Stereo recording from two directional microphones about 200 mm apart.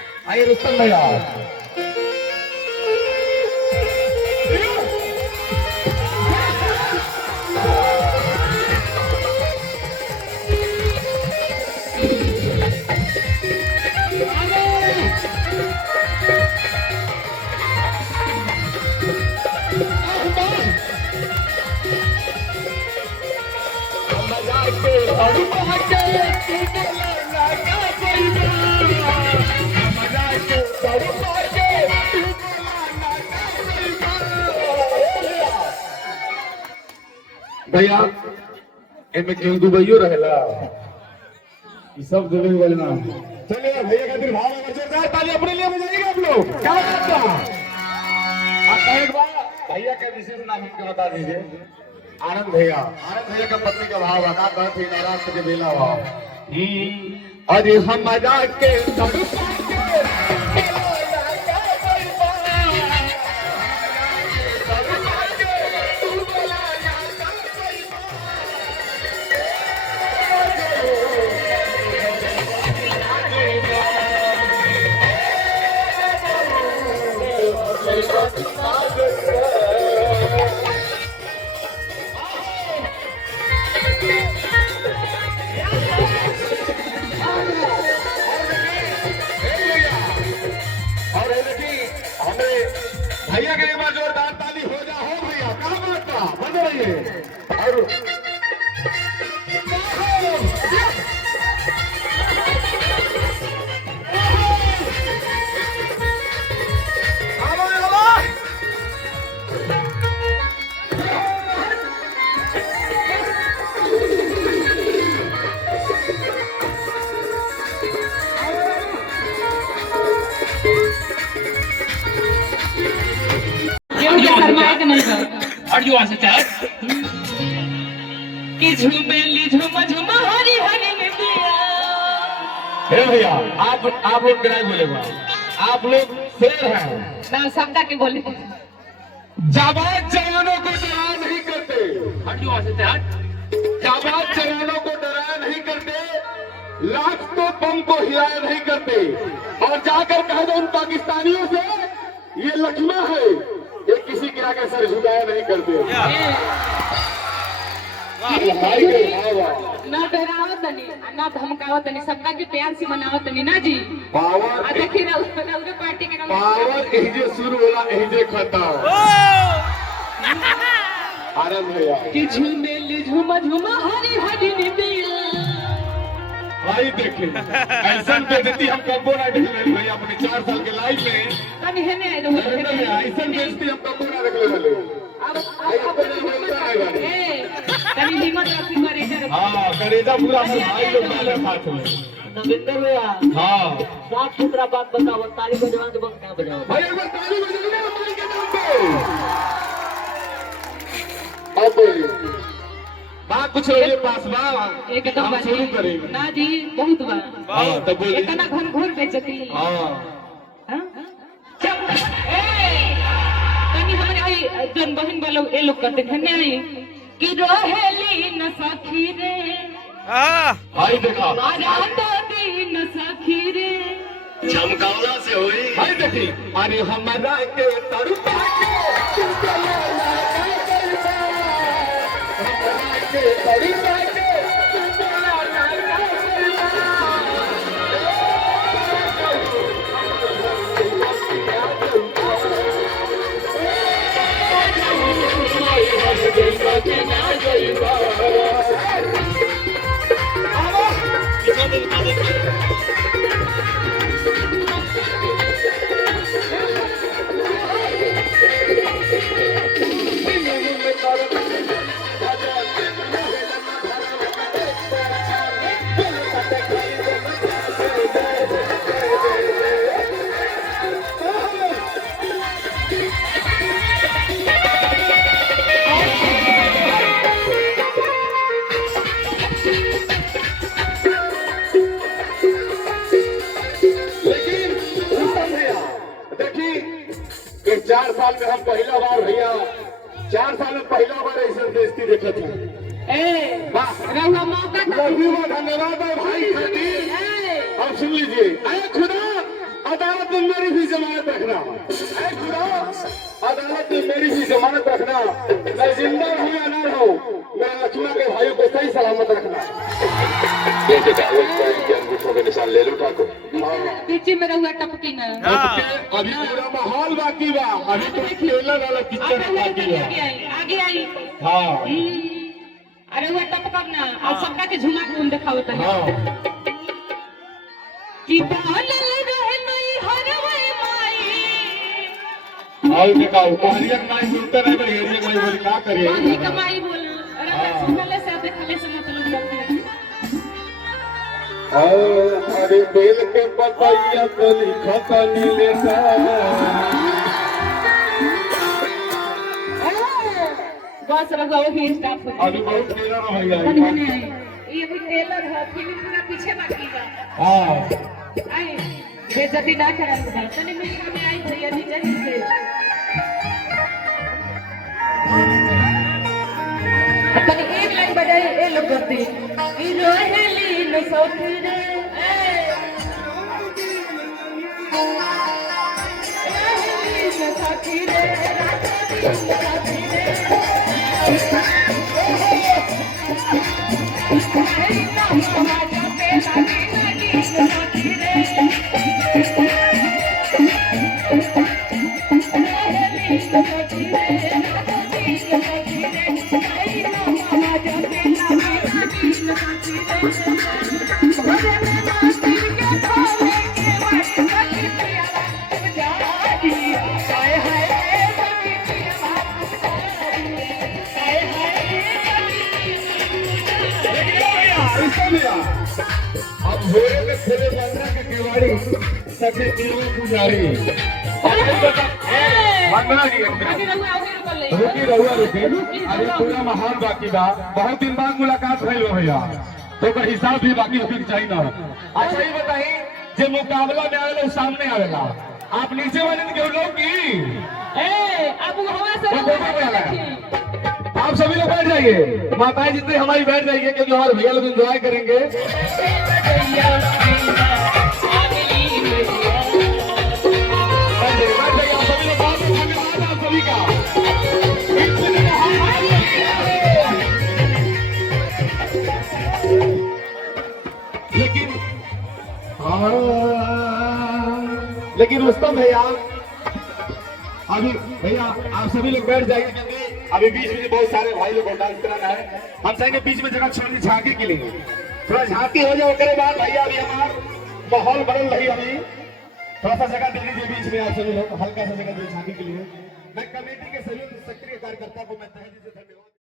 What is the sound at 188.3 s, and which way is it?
Music, 35° right (ahead or behind).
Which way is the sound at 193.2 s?
35° right (ahead or behind).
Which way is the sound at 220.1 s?
10° right (ahead or behind).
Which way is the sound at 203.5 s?
30° right (ahead or behind).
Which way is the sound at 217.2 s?
40° right (ahead or behind).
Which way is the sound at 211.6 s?
35° right (ahead or behind).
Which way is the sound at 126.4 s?
5° right (ahead or behind).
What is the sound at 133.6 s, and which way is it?
A man's voice, 35° right (ahead or behind).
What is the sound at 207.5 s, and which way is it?
A man's voice, 5° right (ahead or behind).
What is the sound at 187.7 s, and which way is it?
Chatter, 5° right (ahead or behind).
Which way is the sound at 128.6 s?
35° right (ahead or behind).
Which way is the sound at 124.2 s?
25° right (ahead or behind).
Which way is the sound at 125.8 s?
30° right (ahead or behind).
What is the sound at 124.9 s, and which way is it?
Chuckle, 5° right (ahead or behind).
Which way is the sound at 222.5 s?
35° right (ahead or behind).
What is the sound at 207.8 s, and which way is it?
Speech, 35° right (ahead or behind).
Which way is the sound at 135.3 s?
35° right (ahead or behind).